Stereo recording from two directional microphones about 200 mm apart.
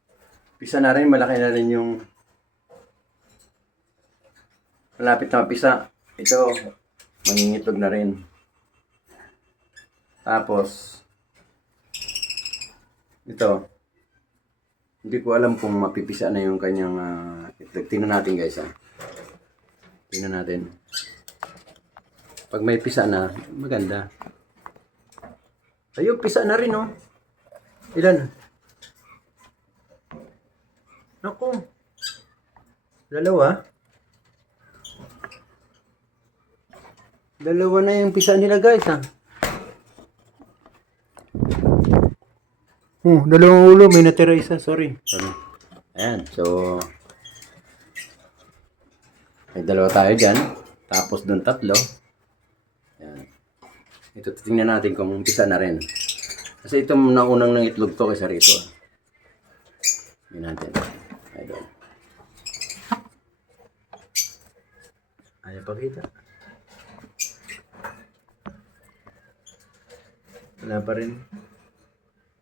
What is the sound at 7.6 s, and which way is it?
Speech, 10° right (ahead or behind).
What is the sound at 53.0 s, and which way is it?
Dog, 20° right (ahead or behind).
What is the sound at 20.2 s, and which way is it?
Speech, 25° right (ahead or behind).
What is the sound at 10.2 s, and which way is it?
Speech, 15° right (ahead or behind).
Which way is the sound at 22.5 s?
25° right (ahead or behind).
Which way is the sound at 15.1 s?
15° right (ahead or behind).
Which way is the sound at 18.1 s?
20° right (ahead or behind).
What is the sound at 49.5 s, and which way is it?
Speech, 25° right (ahead or behind).